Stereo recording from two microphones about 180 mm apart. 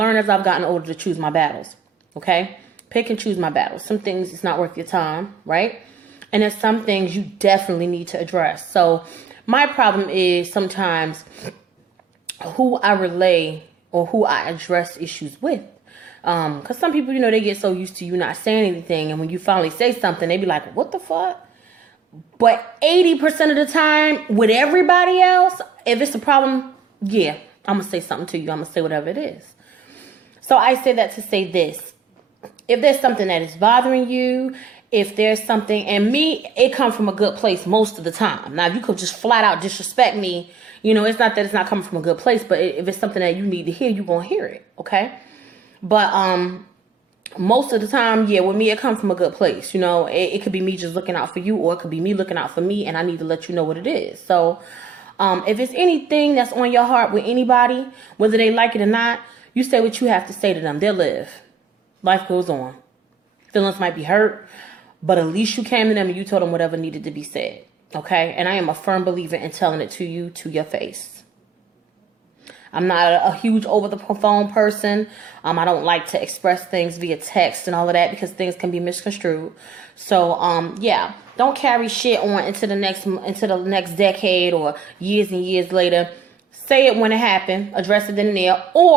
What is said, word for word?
learned as I've gotten older to choose my battles, okay? Pick and choose my battles. Some things it's not worth your time, right? And there's some things you definitely need to address. So my problem is sometimes who I relay or who I address issues with. Um, because some people, you know, they get so used to you not saying anything. And when you finally say something, they be like, what the fuck? But eighty percent of the time with everybody else, if it's a problem, yeah, I'm going to say something to you. I'm going to say whatever it is. So I say that to say this. If there's something that is bothering you, if there's something, and me, it comes from a good place most of the time. Now, if you could just flat out disrespect me, you know, it's not that it's not coming from a good place, but if it's something that you need to hear, you're going to hear it, okay? But um, most of the time, yeah, with me, it comes from a good place. You know, it, it could be me just looking out for you, or it could be me looking out for me, and I need to let you know what it is. So um, if it's anything that's on your heart with anybody, whether they like it or not, you say what you have to say to them. They'll live. Life goes on. Feelings might be hurt, but at least you came to them and you told them whatever needed to be said. Okay? And I am a firm believer in telling it to you to your face. I'm not a, a huge over-the-phone person. Um, I don't like to express things via text and all of that because things can be misconstrued. So, um, yeah, don't carry shit on into the next into the next decade or years and years later. Say it when it happened. Address it in there. Or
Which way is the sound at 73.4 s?
5° left (ahead or behind).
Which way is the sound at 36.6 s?
45° right (ahead or behind).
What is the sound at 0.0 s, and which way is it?
A woman's voice, 10° left (ahead or behind).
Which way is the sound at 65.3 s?
5° left (ahead or behind).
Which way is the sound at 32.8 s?
50° right (ahead or behind).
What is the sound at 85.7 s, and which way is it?
A woman's voice, 50° right (ahead or behind).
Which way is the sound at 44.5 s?
5° left (ahead or behind).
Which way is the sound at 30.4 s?
50° right (ahead or behind).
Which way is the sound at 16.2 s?
10° left (ahead or behind).